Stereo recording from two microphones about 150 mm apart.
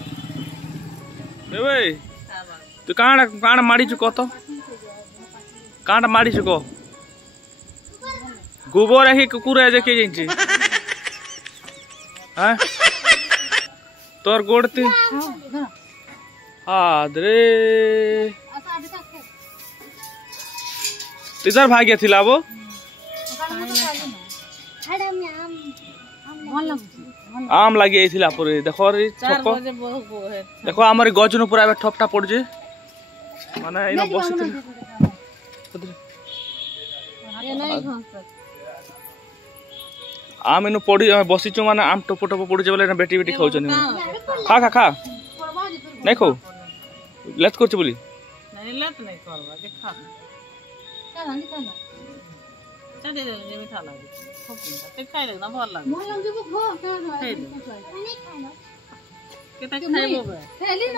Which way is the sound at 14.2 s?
5° right (ahead or behind).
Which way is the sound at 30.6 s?
5° right (ahead or behind).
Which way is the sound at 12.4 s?
Centre (ahead or behind).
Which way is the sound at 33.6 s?
20° left (ahead or behind).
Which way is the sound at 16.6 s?
Centre (ahead or behind).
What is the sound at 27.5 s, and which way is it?
A man's voice, 10° right (ahead or behind).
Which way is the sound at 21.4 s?
Centre (ahead or behind).